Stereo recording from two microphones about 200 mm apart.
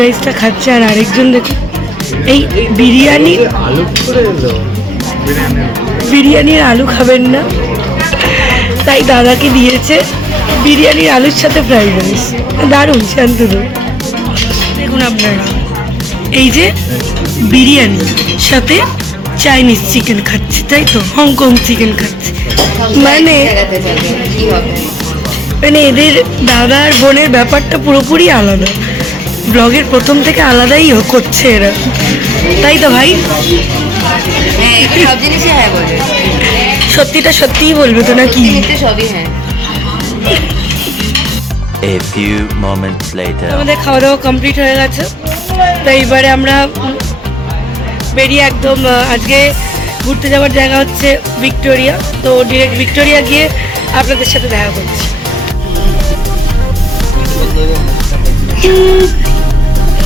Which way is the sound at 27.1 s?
10° right (ahead or behind).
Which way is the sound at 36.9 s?
10° right (ahead or behind).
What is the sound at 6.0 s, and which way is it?
Speech, 10° right (ahead or behind).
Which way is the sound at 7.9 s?
Centre (ahead or behind).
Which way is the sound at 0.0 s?
Centre (ahead or behind).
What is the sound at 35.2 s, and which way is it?
A woman's voice, 60° right (ahead or behind).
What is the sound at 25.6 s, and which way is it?
Speech, 10° right (ahead or behind).